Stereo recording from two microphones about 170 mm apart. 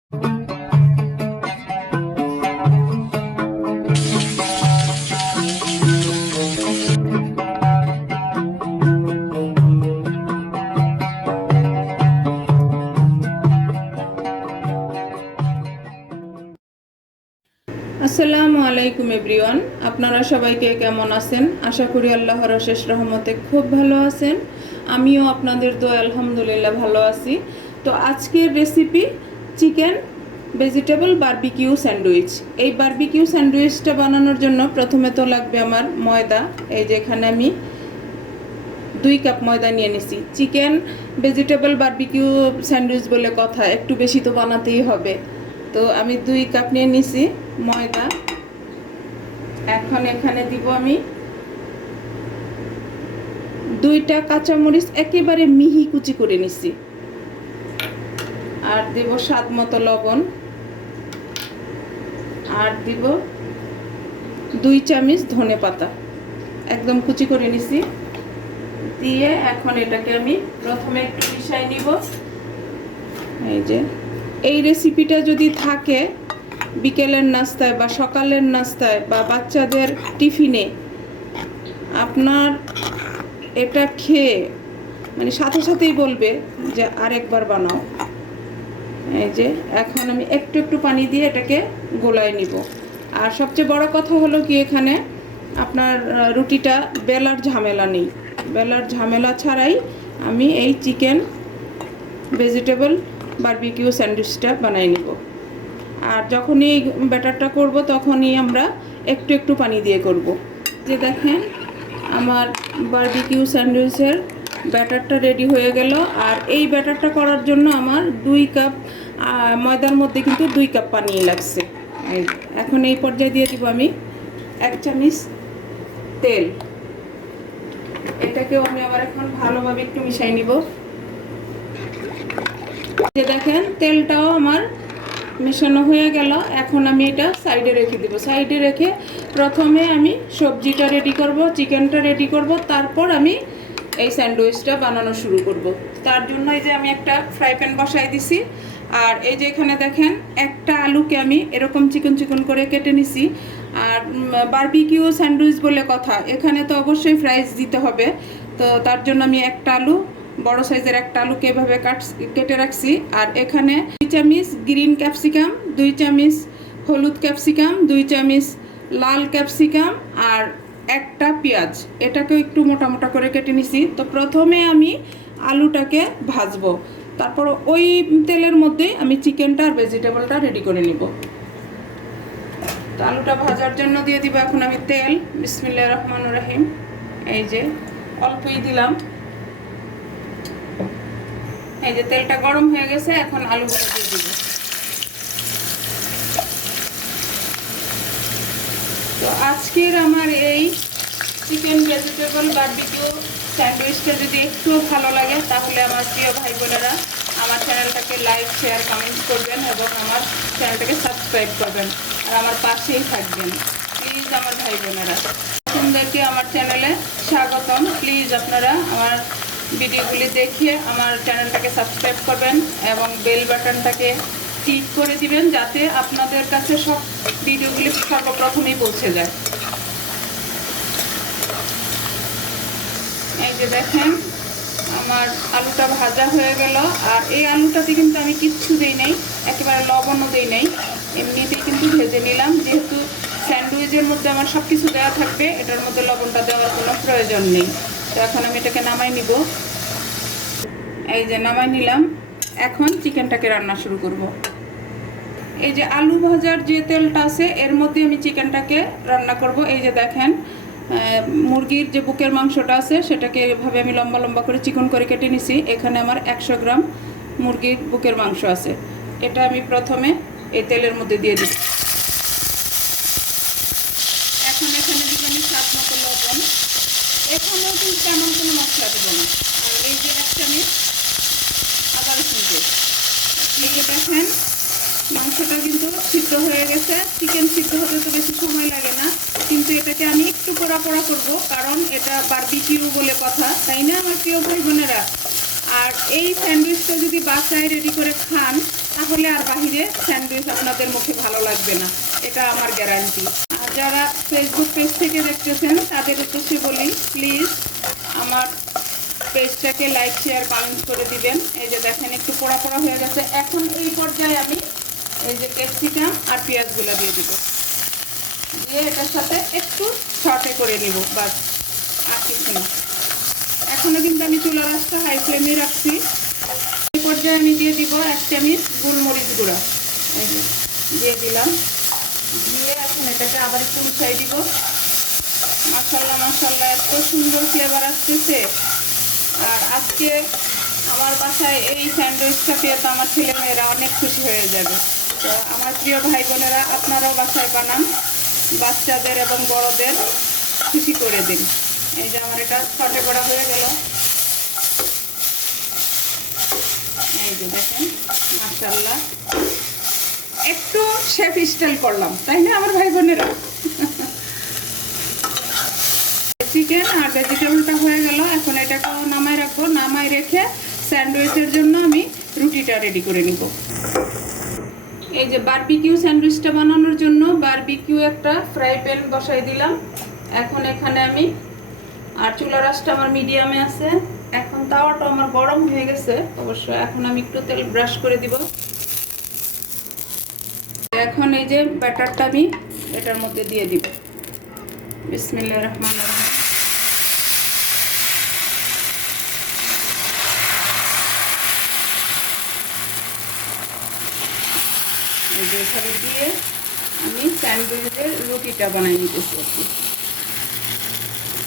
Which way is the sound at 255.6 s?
70° right (ahead or behind).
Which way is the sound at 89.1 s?
55° right (ahead or behind).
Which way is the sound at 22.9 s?
50° right (ahead or behind).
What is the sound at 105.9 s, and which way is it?
Speech, 50° right (ahead or behind).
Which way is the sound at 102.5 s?
50° right (ahead or behind).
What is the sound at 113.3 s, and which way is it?
Speech, 55° right (ahead or behind).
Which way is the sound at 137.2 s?
55° right (ahead or behind).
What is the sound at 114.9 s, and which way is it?
A woman's voice, 55° right (ahead or behind).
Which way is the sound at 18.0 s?
50° right (ahead or behind).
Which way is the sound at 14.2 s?
Centre (ahead or behind).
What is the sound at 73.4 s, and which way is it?
A woman's voice, 55° right (ahead or behind).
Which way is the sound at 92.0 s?
55° right (ahead or behind).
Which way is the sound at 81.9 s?
45° right (ahead or behind).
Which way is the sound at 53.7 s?
55° right (ahead or behind).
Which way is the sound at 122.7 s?
50° right (ahead or behind).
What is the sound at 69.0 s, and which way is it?
A woman's voice, 50° right (ahead or behind).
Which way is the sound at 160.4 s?
60° right (ahead or behind).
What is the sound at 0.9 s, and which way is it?
Music, centre (ahead or behind).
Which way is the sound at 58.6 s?
50° right (ahead or behind).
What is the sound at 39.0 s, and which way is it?
A woman's voice, 55° right (ahead or behind).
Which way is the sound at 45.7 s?
55° right (ahead or behind).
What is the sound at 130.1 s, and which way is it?
A woman's voice, 50° right (ahead or behind).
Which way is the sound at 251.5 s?
65° right (ahead or behind).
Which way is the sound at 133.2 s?
55° right (ahead or behind).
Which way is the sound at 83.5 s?
50° right (ahead or behind).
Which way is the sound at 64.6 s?
55° right (ahead or behind).